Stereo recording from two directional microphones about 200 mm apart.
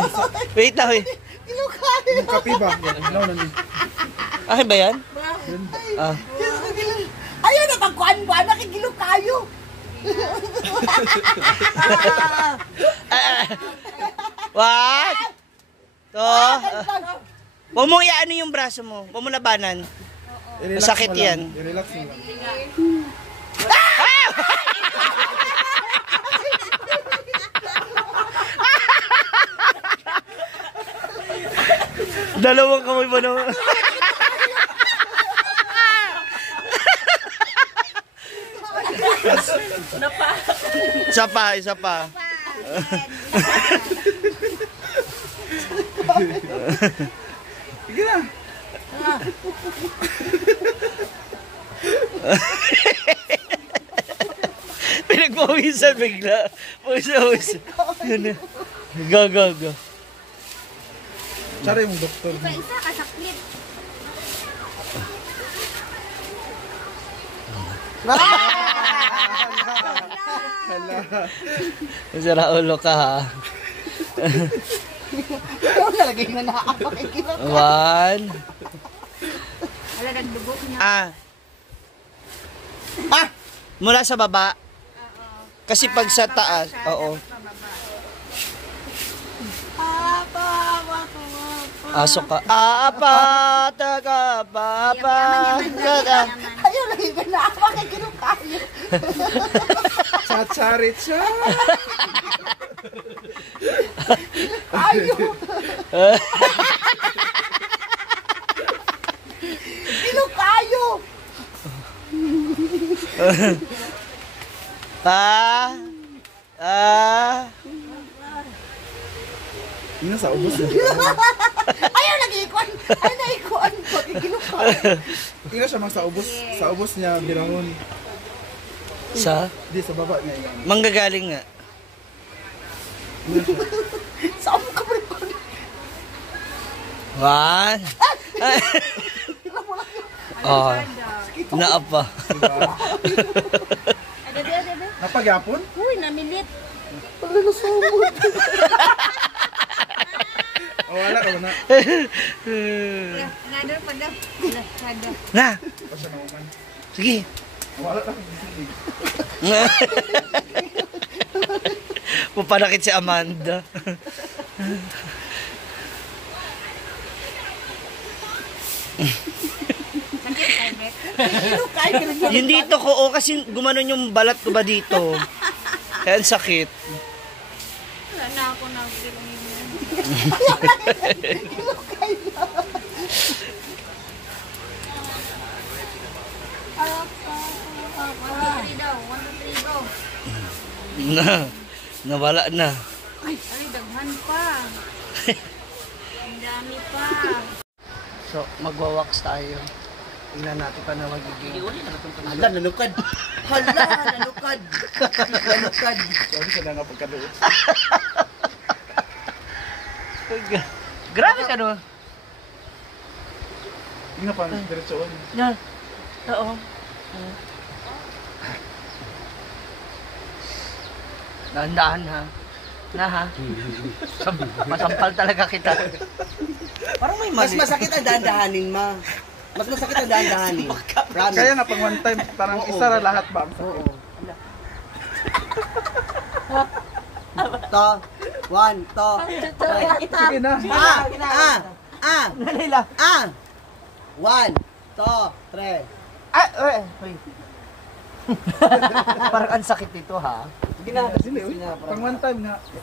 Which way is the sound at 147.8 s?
65° left (ahead or behind).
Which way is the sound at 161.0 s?
10° left (ahead or behind).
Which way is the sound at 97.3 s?
10° left (ahead or behind).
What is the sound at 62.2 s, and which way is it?
Speech, 40° right (ahead or behind).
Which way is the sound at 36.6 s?
Centre (ahead or behind).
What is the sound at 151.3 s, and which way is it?
Speech, 15° left (ahead or behind).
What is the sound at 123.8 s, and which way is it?
Speech, 15° left (ahead or behind).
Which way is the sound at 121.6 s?
10° left (ahead or behind).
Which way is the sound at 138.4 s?
20° left (ahead or behind).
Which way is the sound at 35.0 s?
5° left (ahead or behind).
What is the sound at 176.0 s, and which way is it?
Speech, 15° left (ahead or behind).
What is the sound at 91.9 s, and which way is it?
Speech, 20° left (ahead or behind).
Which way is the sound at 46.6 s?
15° left (ahead or behind).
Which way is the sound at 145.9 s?
65° left (ahead or behind).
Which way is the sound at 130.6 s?
15° left (ahead or behind).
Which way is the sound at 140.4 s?
20° left (ahead or behind).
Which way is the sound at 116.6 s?
15° left (ahead or behind).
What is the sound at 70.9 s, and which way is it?
Speech, 35° right (ahead or behind).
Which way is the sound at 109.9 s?
10° left (ahead or behind).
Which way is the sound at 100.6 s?
35° right (ahead or behind).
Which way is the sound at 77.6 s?
25° left (ahead or behind).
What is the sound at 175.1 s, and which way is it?
Duck, 65° left (ahead or behind).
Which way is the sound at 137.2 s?
15° left (ahead or behind).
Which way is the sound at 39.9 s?
45° right (ahead or behind).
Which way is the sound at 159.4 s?
20° left (ahead or behind).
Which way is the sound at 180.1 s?
10° left (ahead or behind).